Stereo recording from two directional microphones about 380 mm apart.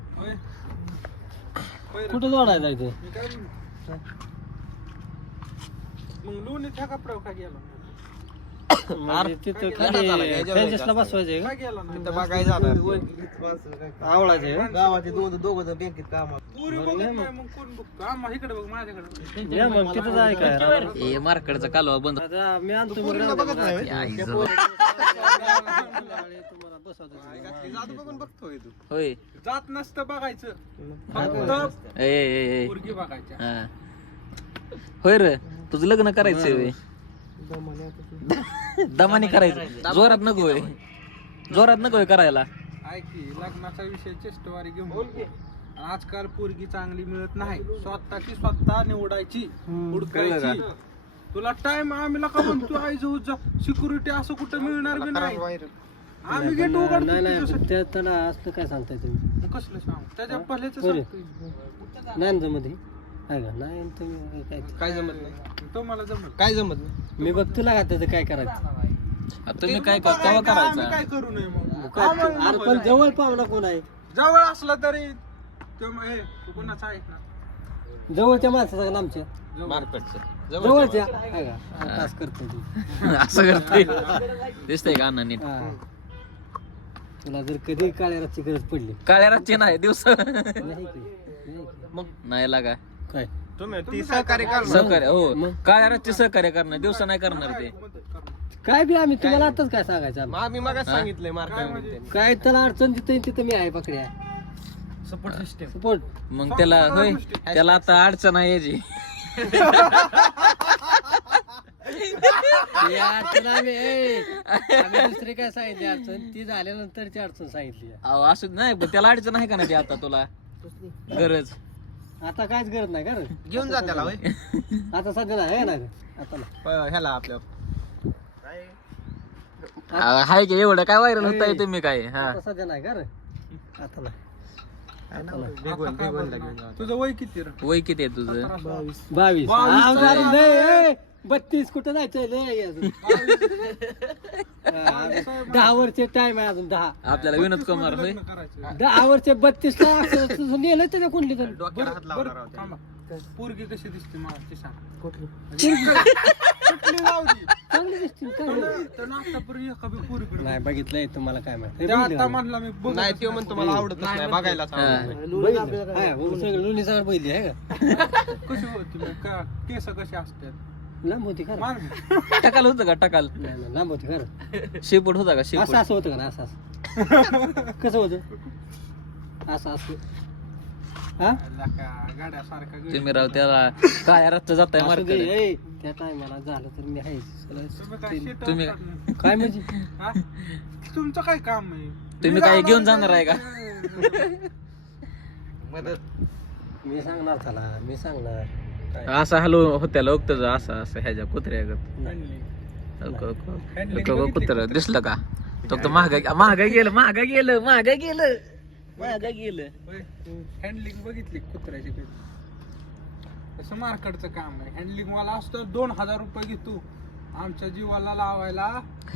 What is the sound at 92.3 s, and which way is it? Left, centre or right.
Speech, left.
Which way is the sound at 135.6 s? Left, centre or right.
Centre.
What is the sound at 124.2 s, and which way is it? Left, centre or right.
Speech, left.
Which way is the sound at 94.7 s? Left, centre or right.
Left.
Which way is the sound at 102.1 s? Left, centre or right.
Centre.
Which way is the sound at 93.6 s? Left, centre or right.
Centre.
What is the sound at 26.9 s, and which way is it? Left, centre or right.
A man's voice, left.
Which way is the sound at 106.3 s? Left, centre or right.
Left.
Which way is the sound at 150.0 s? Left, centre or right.
Centre.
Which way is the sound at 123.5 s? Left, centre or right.
Centre.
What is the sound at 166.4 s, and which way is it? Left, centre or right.
Speech, centre.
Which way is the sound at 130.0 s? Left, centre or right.
Centre.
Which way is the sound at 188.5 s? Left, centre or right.
Left.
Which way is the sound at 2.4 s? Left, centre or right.
Centre.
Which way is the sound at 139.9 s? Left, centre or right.
Centre.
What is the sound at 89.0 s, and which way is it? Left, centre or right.
Speech, left.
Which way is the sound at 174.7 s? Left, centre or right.
Left.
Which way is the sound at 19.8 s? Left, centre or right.
Left.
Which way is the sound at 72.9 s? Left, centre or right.
Right.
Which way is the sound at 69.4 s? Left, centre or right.
Left.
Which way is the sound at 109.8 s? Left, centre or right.
Left.